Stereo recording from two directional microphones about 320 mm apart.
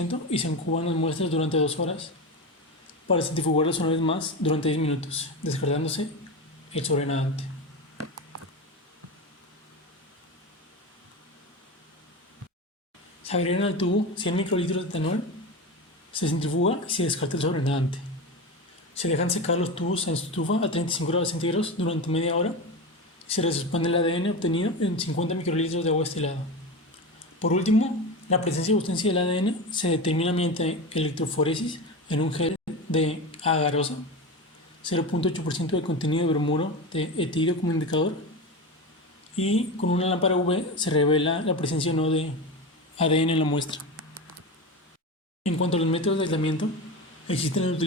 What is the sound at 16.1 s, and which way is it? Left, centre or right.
Speech, centre.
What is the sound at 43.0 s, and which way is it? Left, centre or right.
Speech, centre.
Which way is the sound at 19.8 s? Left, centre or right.
Left.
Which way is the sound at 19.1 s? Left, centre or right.
Centre.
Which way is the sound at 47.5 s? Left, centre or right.
Left.